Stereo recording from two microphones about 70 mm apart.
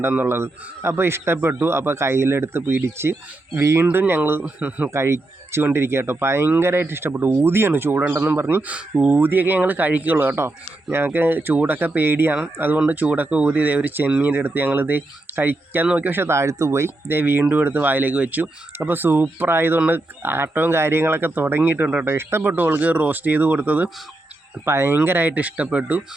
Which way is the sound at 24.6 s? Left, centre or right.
Right.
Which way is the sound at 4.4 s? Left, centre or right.
Right.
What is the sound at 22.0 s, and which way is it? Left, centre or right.
Speech, right.